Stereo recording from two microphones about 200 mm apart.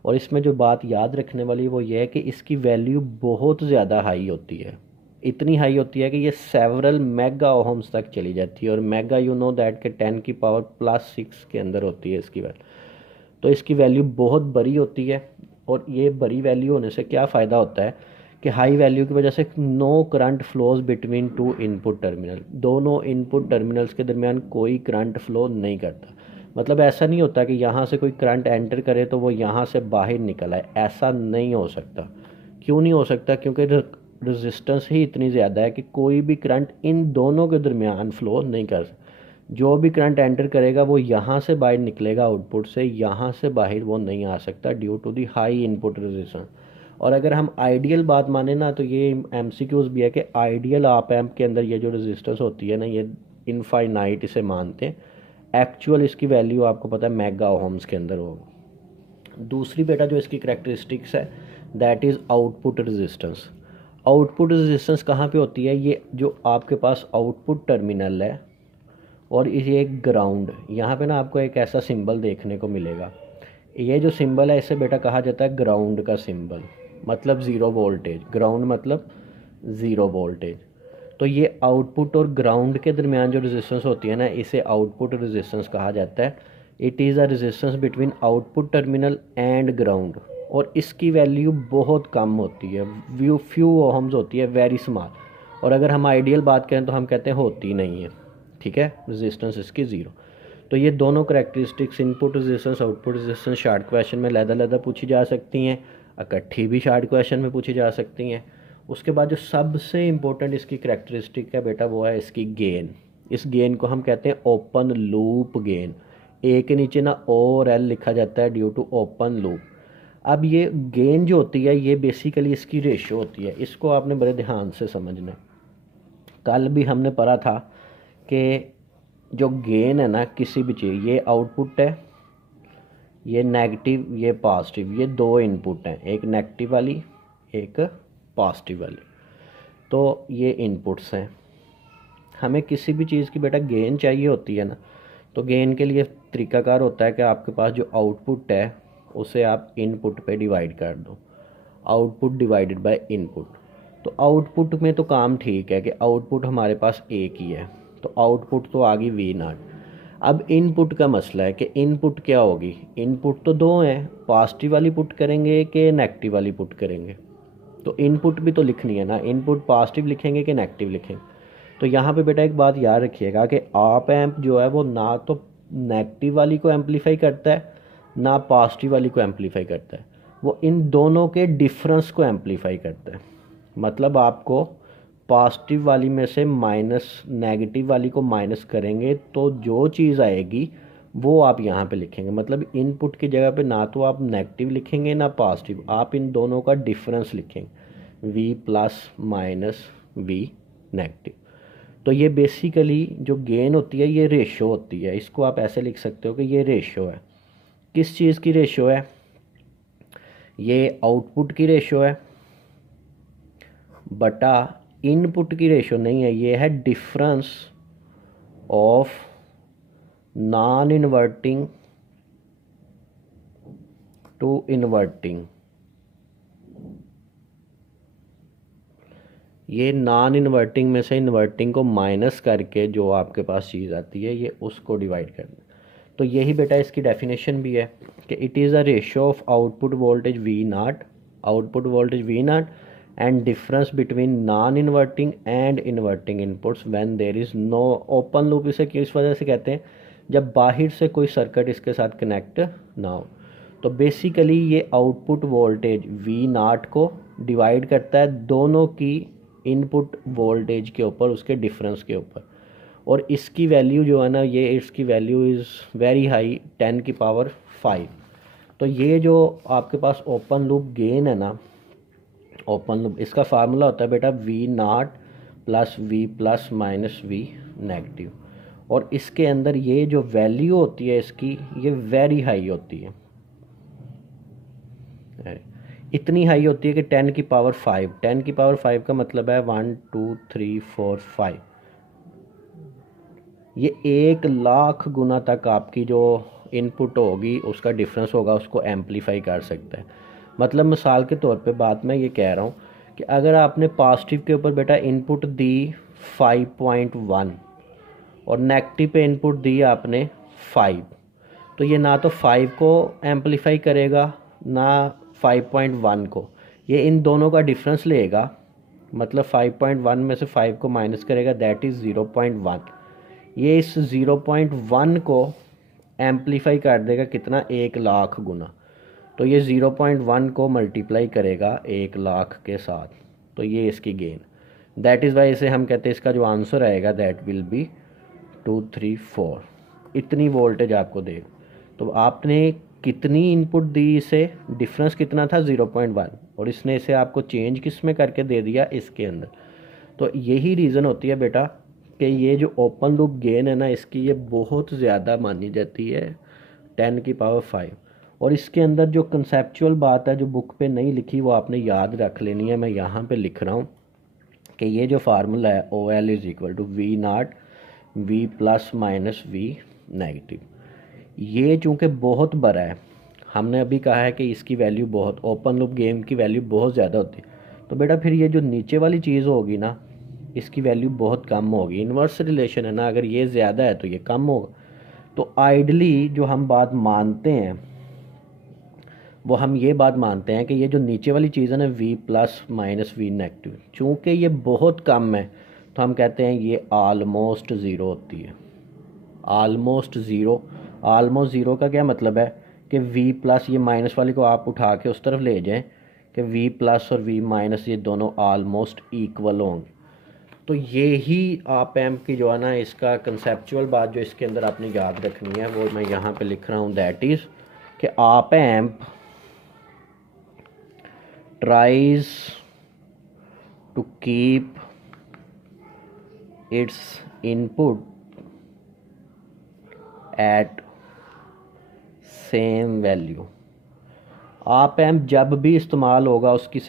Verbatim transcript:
और इसमें जो बात याद रखने वाली वो ये है कि इसकी वैल्यू बहुत ज़्यादा हाई होती है, इतनी हाई होती है कि ये सेवरल मेगा ओहम्स तक चली जाती है। और मेगा यू नो दैट के टेन की पावर प्लस सिक्स के अंदर होती है इसकी वैल्यू, तो इसकी वैल्यू बहुत बड़ी होती है। और ये बड़ी वैल्यू होने से क्या फ़ायदा होता है कि हाई वैल्यू की वजह से no current flows between two input terminal, दोनों इनपुट टर्मिनल्स के दरमियान कोई करंट फ्लो नहीं करता। मतलब ऐसा नहीं होता कि यहाँ से कोई करंट एंटर करे तो वो यहाँ से बाहर निकल आए, ऐसा नहीं हो सकता। क्यों नहीं हो सकता? क्योंकि रेजिस्टेंस ही इतनी ज़्यादा है कि कोई भी करंट इन दोनों के दरमियान फ्लो नहीं कर सकता। जो भी करंट एंटर करेगा वो यहाँ से बाहर निकलेगा आउटपुट से, यहाँ से बाहर वो नहीं आ सकता due to the high input resistance. और अगर हम आइडियल बात माने ना तो ये एमसीक्यूज भी है कि आइडियल आप एम्प के अंदर ये जो रेजिस्टेंस होती है ना, ये इनफाइनाइट इसे मानते हैं। एक्चुअल इसकी वैल्यू आपको पता है मेगा ओहम्स के अंदर होगा। दूसरी बेटा जो इसकी करैक्टरिस्टिक्स है that is output resistance. Output resistance कहाँ पे होती है? ये जो आपके पास आउटपुट टर्मिनल है और ये एक ग्राउंड, यहाँ पे ना आपको एक ऐसा सिंबल देखने को मिलेगा। ये जो सिंबल है इसे बेटा कहा जाता है ग्राउंड का सिंबल, मतलब ज़ीरो वोल्टेज। ग्राउंड मतलब ज़ीरो वोल्टेज। तो ये आउटपुट और ग्राउंड के दरमियान जो रेजिस्टेंस होती है ना, इसे आउटपुट रेजिस्टेंस कहा जाता है। It is a resistance between output terminal and ground. और इसकी वैल्यू बहुत कम होती है, व्यू फ्यू ओहम्स होती है, वेरी स्मॉल। और अगर हम आइडियल बात करें तो हम कहते हैं होती नहीं है, ठीक है, रेजिस्टेंस इसकी ज़ीरो। तो ये दोनों characteristics, input resistance, output resistance, short question में लहदा-लहदा पूछी जा सकती हैं, इकट्ठी भी शॉर्ट क्वेश्चन में पूछी जा सकती हैं। उसके बाद जो सबसे इम्पोर्टेंट इसकी करैक्टरिस्टिक है बेटा वो है इसकी गेन। इस गेन को हम कहते हैं ओपन लूप गेन। ए के नीचे ना ओ और एल लिखा जाता है ड्यू टू ओपन लूप। अब ये गेन जो होती है ये बेसिकली इसकी रेशो होती है, इसको आपने बड़े ध्यान से समझना है। कल भी हमने पढ़ा था कि जो गेन है ना किसी भी चीज़, ये आउटपुट है, ये नेगेटिव, ये पॉजिटिव, ये दो इनपुट हैं, एक नेगेटिव वाली एक पॉजिटिव वाली। तो ये इनपुट्स हैं। हमें किसी भी चीज़ की बेटा गेन चाहिए होती है ना, तो गेन के लिए तरीकाकार होता है कि आपके पास जो आउटपुट है उसे आप इनपुट पे डिवाइड कर दो, आउटपुट डिवाइडेड बाय इनपुट। तो आउटपुट में तो काम ठीक है कि आउटपुट हमारे पास एक ही है, तो आउटपुट तो आ गई वी नॉट। अब इनपुट का मसला है कि इनपुट क्या होगी। इनपुट तो दो हैं, पॉजिटिव वाली पुट करेंगे कि नेगेटिव वाली पुट करेंगे। तो इनपुट भी तो लिखनी है ना, इनपुट पॉजिटिव लिखेंगे कि नेगेटिव लिखेंगे। तो यहाँ पे बेटा एक बात याद रखिएगा कि आप एम्प जो है वो ना तो नेगेटिव वाली को एम्पलीफाई करता है ना पॉजिटिव वाली को एम्पलीफाई करता है, वो इन दोनों के डिफरेंस को एम्पलीफाई करता है। मतलब आपको पॉजिटिव वाली में से माइनस नेगेटिव वाली को माइनस करेंगे तो जो चीज़ आएगी वो आप यहाँ पे लिखेंगे। मतलब इनपुट की जगह पे ना तो आप नेगेटिव लिखेंगे ना पॉजिटिव, आप इन दोनों का डिफरेंस लिखेंगे, we plus minus we negative. तो ये बेसिकली जो गेन होती है ये रेशो होती है। इसको आप ऐसे लिख सकते हो कि ये रेशो है। किस चीज़ की रेशो है? ये आउटपुट की रेशो है बटा इनपुट की रेशो नहीं है, ये है difference of non inverting to inverting ये नॉन इन्वर्टिंग में से इन्वर्टिंग को माइनस करके जो आपके पास चीज़ आती है ये उसको डिवाइड करना। तो यही बेटा इसकी डेफिनेशन भी है कि it is a ratio of output voltage V naught output voltage V naught and difference between non inverting and inverting inputs when there is know open loop. इसे किस वजह से कहते हैं? जब बाहर से कोई सर्किट इसके साथ कनेक्ट ना हो। तो बेसिकली ये आउटपुट वोल्टेज वी नाट को डिवाइड करता है दोनों की इनपुट वोल्टेज के ऊपर, उसके डिफरेंस के ऊपर। और इसकी वैल्यू जो है ना, ये इसकी value is very high, ten की पावर फाइव। तो ये जो आपके पास ओपन लूप गेन है ना, ओपन लूप, इसका फार्मूला होता है बेटा V naught plus we plus minus we negative. और इसके अंदर ये जो वैल्यू होती है इसकी, ये वेरी हाई होती है, इतनी हाई होती है कि टेन की पावर फाइव। टेन की पावर फाइव का मतलब है one two three four five. ये एक लाख गुना तक आपकी जो इनपुट होगी उसका डिफरेंस होगा, उसको एम्पलीफाई कर सकता है। मतलब मिसाल के तौर पे बात मैं ये कह रहा हूँ कि अगर आपने पॉजिटिव के ऊपर बेटा इनपुट दी फाइव पॉइंट वन और नेगेटिव पे इनपुट दी आपने फाइव, तो ये ना तो फाइव को एम्पलीफाई करेगा ना फाइव पॉइंट वन को, ये इन दोनों का डिफरेंस लेगा। मतलब फाइव पॉइंट वन में से फाइव को माइनस करेगा, that is zero point one. ये इस ज़ीरो पॉइंट वन को एम्पलीफाई कर देगा कितना? एक लाख गुना। तो ये ज़ीरो पॉइंट वन को मल्टीप्लाई करेगा एक लाख के साथ, तो ये इसकी गेन। दैट इज़ वाई इसे हम कहते हैं इसका जो आंसर आएगा that will be to three four. इतनी वोल्टेज आपको देगा। तो आपने कितनी इनपुट दी, इसे डिफरेंस कितना था? ज़ीरो पॉइंट वन, और इसने इसे आपको चेंज किस में करके दे दिया? इसके अंदर। तो यही रीज़न होती है बेटा कि ये जो ओपन लूप गेन है ना, इसकी ये बहुत ज़्यादा मानी जाती है, टेन की पावर फाइव। और इसके अंदर जो कंसेप्चुअल बात है जो बुक पे नहीं लिखी वो आपने याद रख लेनी है। मैं यहाँ पे लिख रहा हूँ कि ये जो फार्मूला है O L is equal to V naught we plus minus we negative. ये चूँकि बहुत बड़ा है, हमने अभी कहा है कि इसकी वैल्यू बहुत, ओपन लूप गेन की वैल्यू बहुत ज़्यादा होती है, तो बेटा फिर ये जो नीचे वाली चीज़ होगी ना, इसकी वैल्यू बहुत कम होगी। इन्वर्स रिलेशन है ना, अगर ये ज़्यादा है तो ये कम होगा। तो आइडली जो हम बात मानते हैं वो हम ये बात मानते हैं कि ये जो नीचे वाली चीज़ है ना, we plus minus we negative, चूँकि ये बहुत कम है तो हम कहते हैं ये आलमोस्ट ज़ीरो होती है। आलमोस्ट ज़ीरो, आलमोस्ट ज़ीरो का क्या मतलब है कि v प्लस, ये माइनस वाली को आप उठा के उस तरफ ले जाएं कि v प्लस और v माइनस ये दोनों आलमोस्ट इक्वल होंगे। तो ये ही आप एम्प की जो है ना, इसका कंसेप्चुअल बात जो इसके अंदर आपने याद रखनी है वो मैं यहाँ पे लिख रहा हूँ, दैट इज़ कि आप amp tries to keep its input eight same value. आप एम्प जब भी इस्तेमाल होगा उसकी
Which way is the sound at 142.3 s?
40° right (ahead or behind).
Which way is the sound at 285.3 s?
40° right (ahead or behind).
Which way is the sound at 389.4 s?
40° right (ahead or behind).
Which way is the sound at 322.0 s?
40° right (ahead or behind).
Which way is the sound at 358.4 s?
35° right (ahead or behind).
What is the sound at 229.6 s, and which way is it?
Speech, 45° right (ahead or behind).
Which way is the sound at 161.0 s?
35° right (ahead or behind).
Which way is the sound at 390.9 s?
40° right (ahead or behind).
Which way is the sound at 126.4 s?
40° right (ahead or behind).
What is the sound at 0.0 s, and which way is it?
Speech, 35° right (ahead or behind).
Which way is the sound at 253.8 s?
40° right (ahead or behind).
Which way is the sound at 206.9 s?
40° right (ahead or behind).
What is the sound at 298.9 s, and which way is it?
Speech, 40° right (ahead or behind).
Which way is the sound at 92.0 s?
35° right (ahead or behind).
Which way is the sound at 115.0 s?
40° right (ahead or behind).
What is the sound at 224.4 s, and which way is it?
Speech, 35° right (ahead or behind).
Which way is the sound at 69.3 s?
35° right (ahead or behind).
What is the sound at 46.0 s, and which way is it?
Speech, 35° right (ahead or behind).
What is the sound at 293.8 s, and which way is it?
Speech, 40° right (ahead or behind).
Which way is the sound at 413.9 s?
45° right (ahead or behind).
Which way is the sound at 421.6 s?
40° right (ahead or behind).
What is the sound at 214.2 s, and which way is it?
Speech, 40° right (ahead or behind).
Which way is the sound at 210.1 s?
45° right (ahead or behind).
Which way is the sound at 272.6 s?
35° right (ahead or behind).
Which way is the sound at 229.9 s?
40° right (ahead or behind).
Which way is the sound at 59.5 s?
40° right (ahead or behind).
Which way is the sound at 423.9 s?
35° right (ahead or behind).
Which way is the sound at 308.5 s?
40° right (ahead or behind).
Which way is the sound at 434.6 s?
40° right (ahead or behind).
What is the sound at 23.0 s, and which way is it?
Speech, 40° right (ahead or behind).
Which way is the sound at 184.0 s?
40° right (ahead or behind).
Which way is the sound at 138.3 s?
40° right (ahead or behind).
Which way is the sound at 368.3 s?
40° right (ahead or behind).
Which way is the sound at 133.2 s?
35° right (ahead or behind).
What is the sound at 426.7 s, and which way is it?
Speech, 40° right (ahead or behind).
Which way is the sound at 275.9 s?
40° right (ahead or behind).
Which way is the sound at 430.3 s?
40° right (ahead or behind).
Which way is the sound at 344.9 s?
45° right (ahead or behind).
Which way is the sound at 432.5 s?
40° right (ahead or behind).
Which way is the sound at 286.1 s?
45° right (ahead or behind).